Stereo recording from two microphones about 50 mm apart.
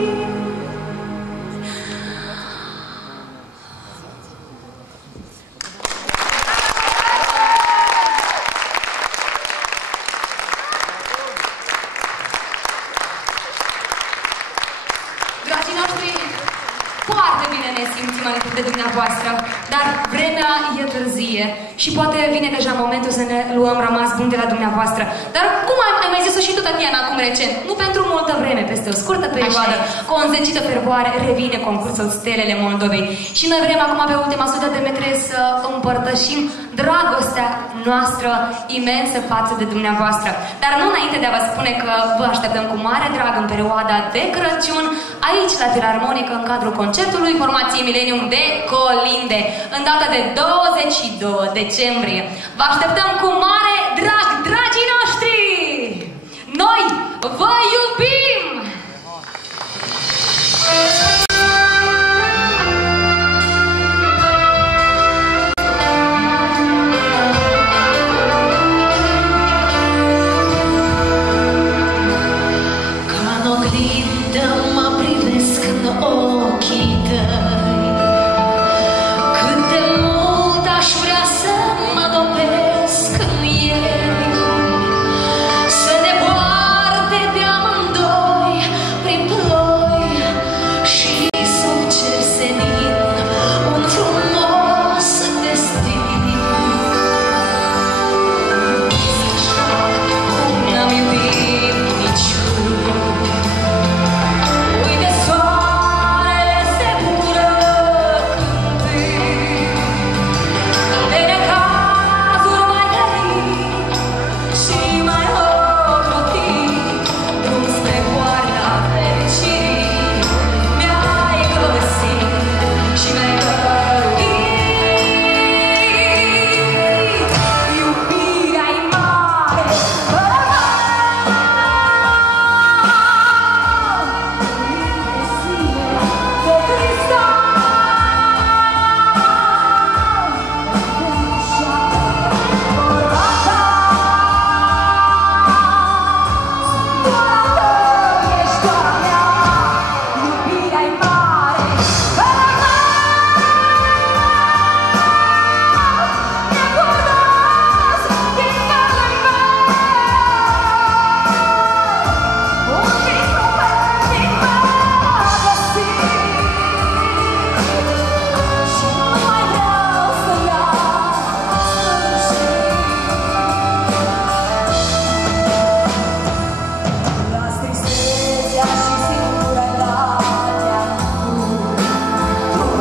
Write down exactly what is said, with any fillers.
Dragii noștri, foarte bine ne simțim alături de dumneavoastră, dar vremea e târzie și poate vine deja momentul să ne luăm rămas bun de la dumneavoastră. Dar cum ai mai zis-o și tu, Tatiana, acum recent, nu pentru multă vreme, peste o scurtă perioadă, cu o înzecită fervoare, revine concursul Stelele Moldovei. Și noi vrem acum, pe ultima sută de metri, să împărtășim dragostea noastră imensă față de dumneavoastră. Dar nu înainte de a vă spune că vă așteptăm cu mare drag în perioada de Crăciun, aici la Filarmonică, în cadrul concertului formației Millennium de Colinde, în data de douăzeci și doi decembrie. Vă așteptăm cu mare drag, dragii noștri! Noi vă iubim!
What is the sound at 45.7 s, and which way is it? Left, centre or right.
A woman's voice, right.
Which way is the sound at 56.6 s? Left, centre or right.
Right.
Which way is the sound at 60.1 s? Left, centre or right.
Right.